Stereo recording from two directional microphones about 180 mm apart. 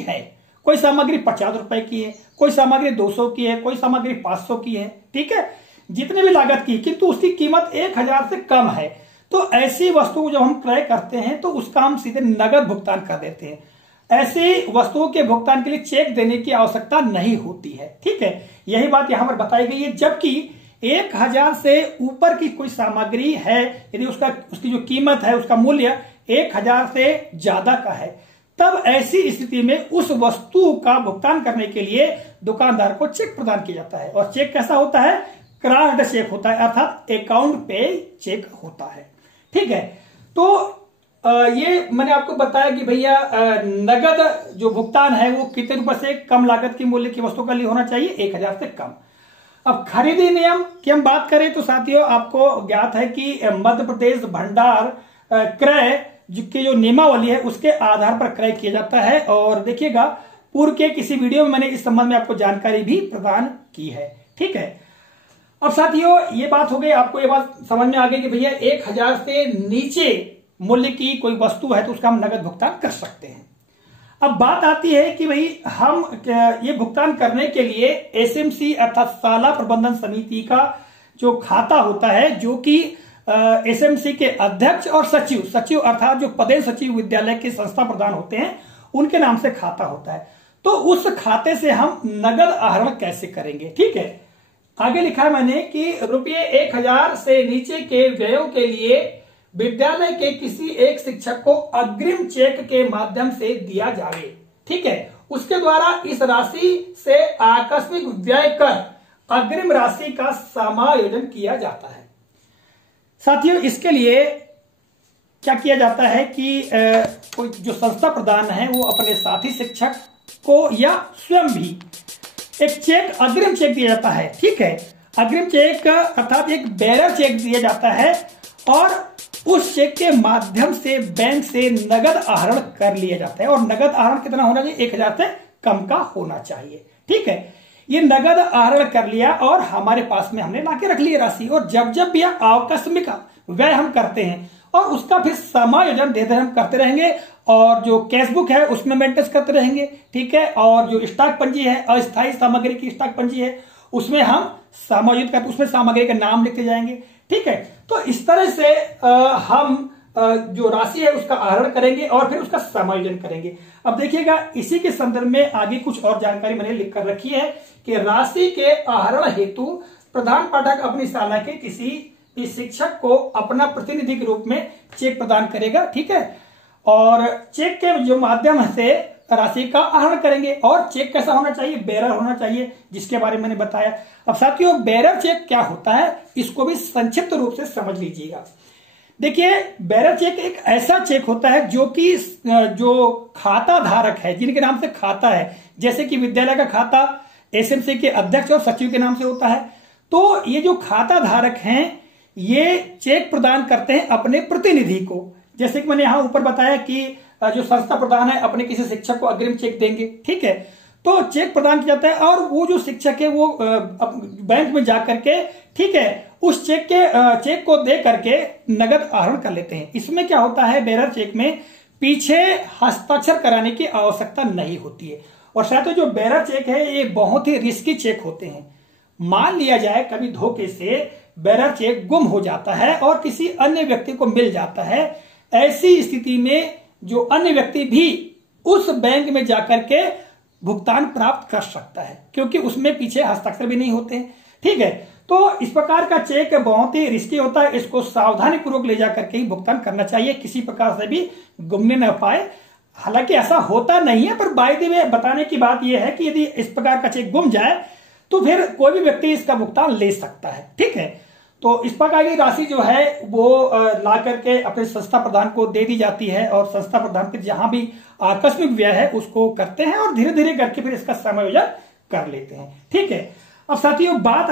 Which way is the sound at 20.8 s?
50° right (ahead or behind).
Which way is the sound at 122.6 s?
50° right (ahead or behind).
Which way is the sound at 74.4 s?
50° right (ahead or behind).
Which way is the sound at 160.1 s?
30° right (ahead or behind).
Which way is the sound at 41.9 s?
30° right (ahead or behind).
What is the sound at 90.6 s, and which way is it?
Speech, 40° right (ahead or behind).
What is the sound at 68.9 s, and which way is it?
Speech, 30° right (ahead or behind).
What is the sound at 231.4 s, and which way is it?
Speech, 40° right (ahead or behind).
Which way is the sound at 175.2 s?
40° right (ahead or behind).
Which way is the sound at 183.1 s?
35° right (ahead or behind).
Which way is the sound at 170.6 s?
10° right (ahead or behind).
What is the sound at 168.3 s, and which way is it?
Speech, 35° right (ahead or behind).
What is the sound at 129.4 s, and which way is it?
Speech, 45° right (ahead or behind).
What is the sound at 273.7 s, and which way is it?
Speech, 50° right (ahead or behind).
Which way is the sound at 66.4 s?
35° right (ahead or behind).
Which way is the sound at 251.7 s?
40° right (ahead or behind).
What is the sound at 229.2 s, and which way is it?
Speech, 40° right (ahead or behind).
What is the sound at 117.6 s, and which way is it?
Speech, 40° right (ahead or behind).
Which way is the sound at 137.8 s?
45° right (ahead or behind).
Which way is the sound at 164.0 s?
40° right (ahead or behind).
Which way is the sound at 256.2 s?
40° right (ahead or behind).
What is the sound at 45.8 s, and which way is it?
A woman's voice, 40° right (ahead or behind).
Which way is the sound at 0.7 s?
45° right (ahead or behind).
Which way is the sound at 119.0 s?
35° right (ahead or behind).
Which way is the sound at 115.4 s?
45° right (ahead or behind).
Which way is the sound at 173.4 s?
35° right (ahead or behind).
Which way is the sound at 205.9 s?
45° right (ahead or behind).